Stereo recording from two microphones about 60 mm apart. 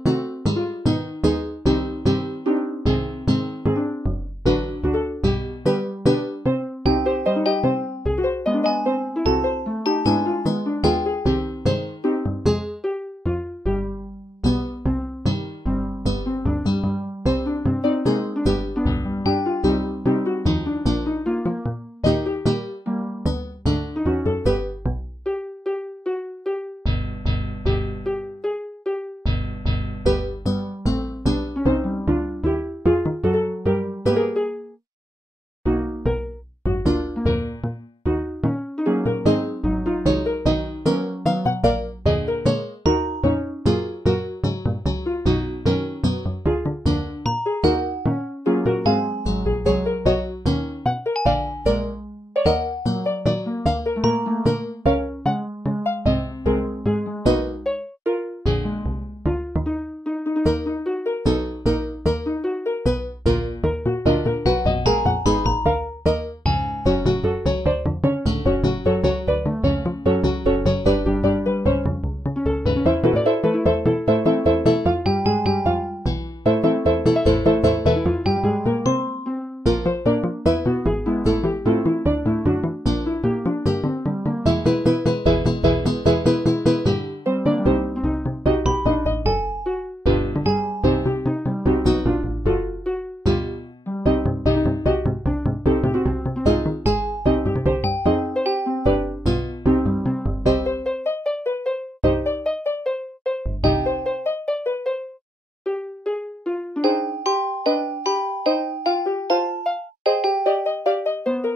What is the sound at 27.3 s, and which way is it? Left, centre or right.
Music, left.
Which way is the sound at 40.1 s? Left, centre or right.
Left.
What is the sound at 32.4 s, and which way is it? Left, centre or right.
Music, right.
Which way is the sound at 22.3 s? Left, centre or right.
Left.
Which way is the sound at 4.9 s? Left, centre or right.
Left.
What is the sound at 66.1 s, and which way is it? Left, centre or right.
Music, left.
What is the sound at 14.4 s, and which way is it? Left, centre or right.
Music, left.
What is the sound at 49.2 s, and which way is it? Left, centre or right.
Music, left.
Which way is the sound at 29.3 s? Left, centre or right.
Left.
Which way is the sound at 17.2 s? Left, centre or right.
Left.